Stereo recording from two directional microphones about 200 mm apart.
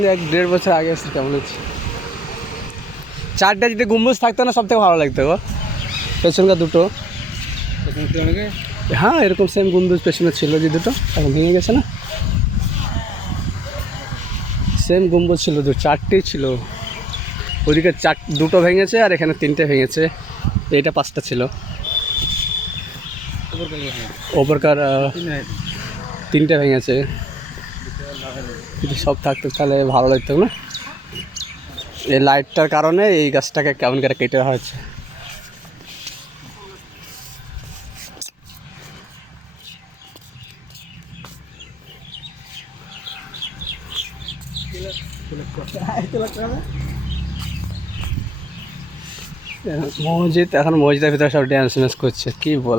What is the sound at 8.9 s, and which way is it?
Speech, 20° right (ahead or behind).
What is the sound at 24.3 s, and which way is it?
Speech, 25° right (ahead or behind).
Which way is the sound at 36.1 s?
30° right (ahead or behind).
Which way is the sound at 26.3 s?
25° right (ahead or behind).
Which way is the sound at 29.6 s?
30° right (ahead or behind).